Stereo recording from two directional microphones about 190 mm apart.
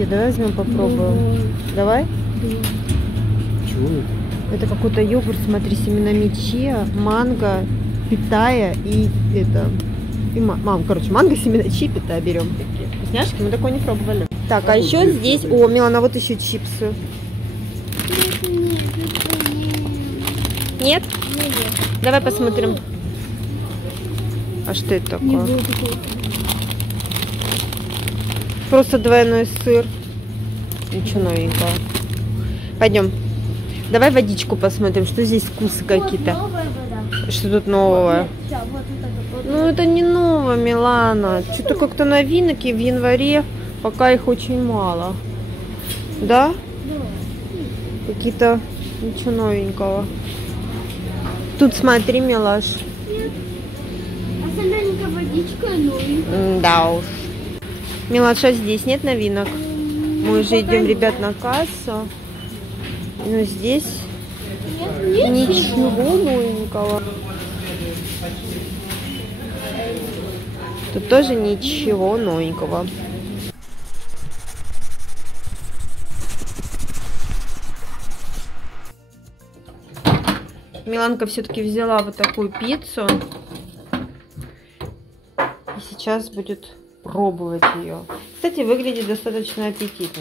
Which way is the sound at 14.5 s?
25° right (ahead or behind).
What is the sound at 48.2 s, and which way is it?
A woman's voice, 15° right (ahead or behind).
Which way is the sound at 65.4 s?
10° right (ahead or behind).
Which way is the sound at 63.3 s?
10° right (ahead or behind).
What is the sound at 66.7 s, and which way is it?
Speech, 15° right (ahead or behind).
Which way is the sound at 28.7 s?
5° right (ahead or behind).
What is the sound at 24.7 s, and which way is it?
Speech, 5° right (ahead or behind).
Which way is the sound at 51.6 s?
5° right (ahead or behind).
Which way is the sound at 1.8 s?
20° left (ahead or behind).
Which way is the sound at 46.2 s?
Centre (ahead or behind).